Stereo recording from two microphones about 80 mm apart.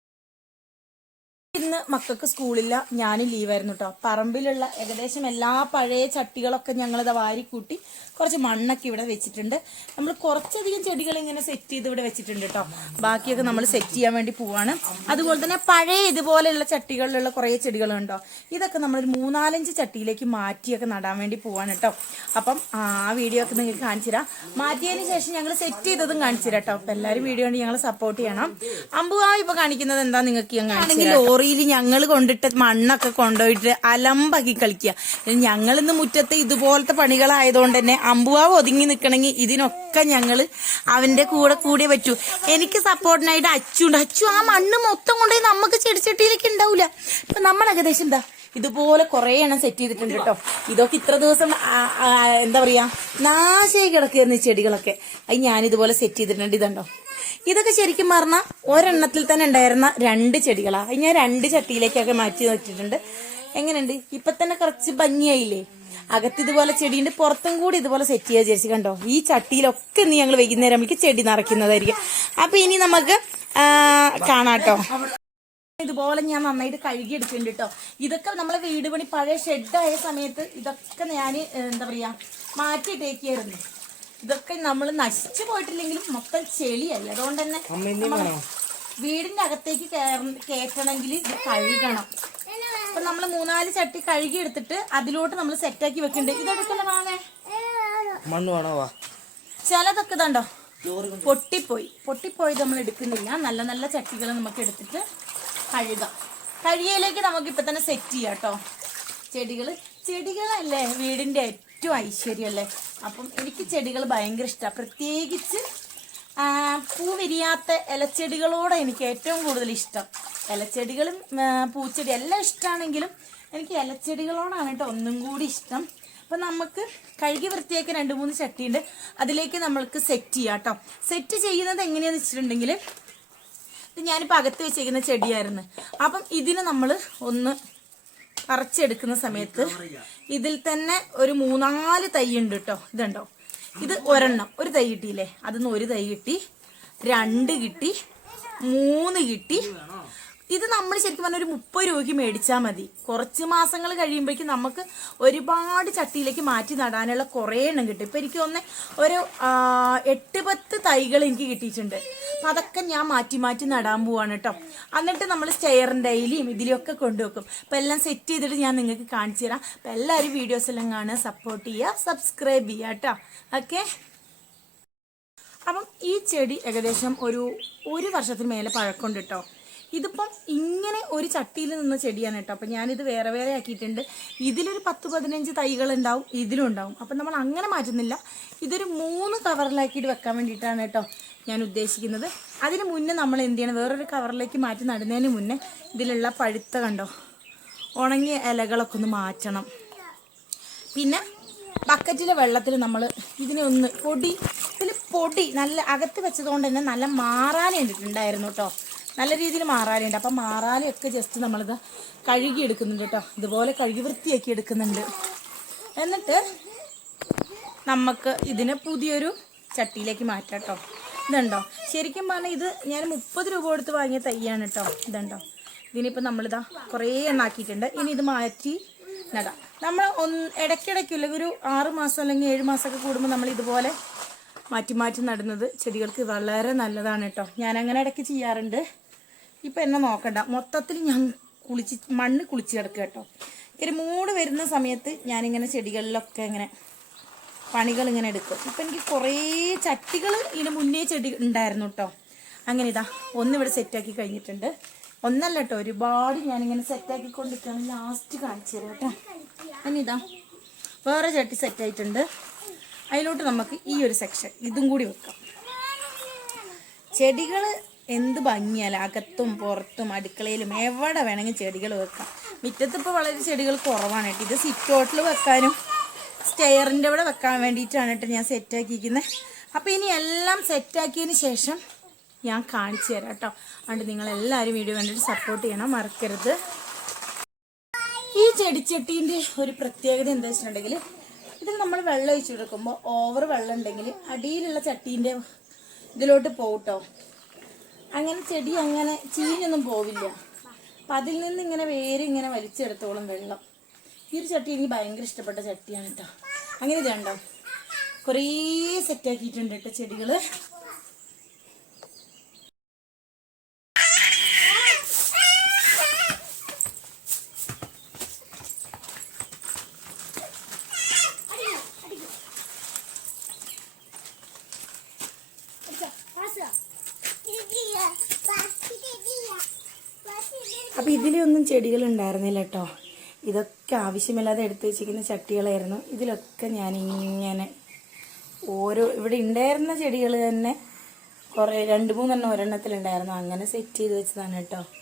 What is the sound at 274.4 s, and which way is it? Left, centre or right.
Speech, left.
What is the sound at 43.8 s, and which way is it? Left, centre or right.
A woman's voice, centre.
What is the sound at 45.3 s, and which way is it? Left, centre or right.
A woman's voice, centre.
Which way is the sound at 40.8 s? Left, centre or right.
Centre.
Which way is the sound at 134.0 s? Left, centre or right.
Left.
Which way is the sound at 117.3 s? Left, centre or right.
Centre.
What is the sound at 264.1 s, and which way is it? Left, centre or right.
Speech, left.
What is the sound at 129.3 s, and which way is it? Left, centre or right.
A woman's voice, left.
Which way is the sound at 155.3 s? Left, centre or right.
Centre.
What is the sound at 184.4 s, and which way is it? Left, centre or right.
Speech, left.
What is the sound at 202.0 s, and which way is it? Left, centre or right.
Speech, left.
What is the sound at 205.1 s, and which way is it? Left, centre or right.
Speech, centre.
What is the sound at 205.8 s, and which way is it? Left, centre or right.
Speech, left.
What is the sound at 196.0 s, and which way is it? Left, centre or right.
Speech, left.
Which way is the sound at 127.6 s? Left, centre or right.
Centre.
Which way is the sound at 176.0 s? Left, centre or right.
Left.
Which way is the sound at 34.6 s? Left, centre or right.
Right.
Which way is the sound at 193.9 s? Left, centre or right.
Centre.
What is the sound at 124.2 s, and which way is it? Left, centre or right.
A woman's voice, centre.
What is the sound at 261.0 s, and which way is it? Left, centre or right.
Speech, centre.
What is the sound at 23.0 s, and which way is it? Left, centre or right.
A woman's voice, centre.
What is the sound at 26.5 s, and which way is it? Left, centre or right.
A woman's voice, centre.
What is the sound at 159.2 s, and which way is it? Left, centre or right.
Speech, centre.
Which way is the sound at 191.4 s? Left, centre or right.
Centre.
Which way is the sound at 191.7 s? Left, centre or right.
Left.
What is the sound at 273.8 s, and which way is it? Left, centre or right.
Speech, centre.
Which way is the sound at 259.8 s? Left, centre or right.
Right.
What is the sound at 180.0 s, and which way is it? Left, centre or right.
A woman's voice, left.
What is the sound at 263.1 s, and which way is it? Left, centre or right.
A woman's voice, centre.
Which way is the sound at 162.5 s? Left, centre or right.
Left.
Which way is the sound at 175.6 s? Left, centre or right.
Centre.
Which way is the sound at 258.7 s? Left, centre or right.
Centre.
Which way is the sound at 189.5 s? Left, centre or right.
Centre.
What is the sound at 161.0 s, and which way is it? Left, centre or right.
A woman's voice, left.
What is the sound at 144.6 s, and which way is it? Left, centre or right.
A woman's voice, centre.